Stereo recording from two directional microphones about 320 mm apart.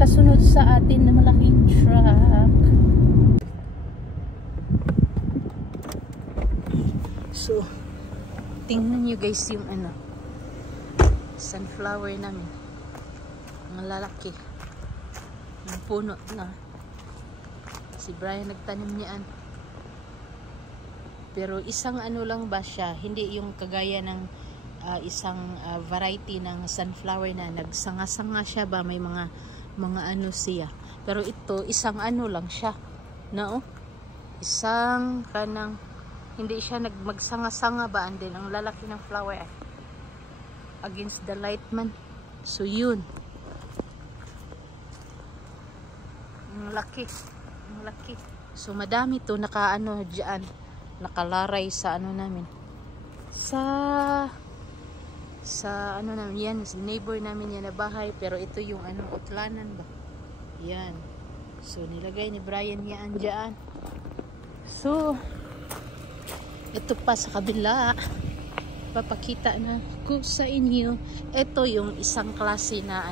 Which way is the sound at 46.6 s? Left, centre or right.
Centre.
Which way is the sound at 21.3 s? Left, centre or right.
Centre.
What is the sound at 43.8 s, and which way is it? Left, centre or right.
Clip-clop, centre.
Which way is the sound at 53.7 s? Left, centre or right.
Centre.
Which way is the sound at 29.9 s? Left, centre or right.
Right.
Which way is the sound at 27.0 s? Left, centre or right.
Right.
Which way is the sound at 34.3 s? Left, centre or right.
Centre.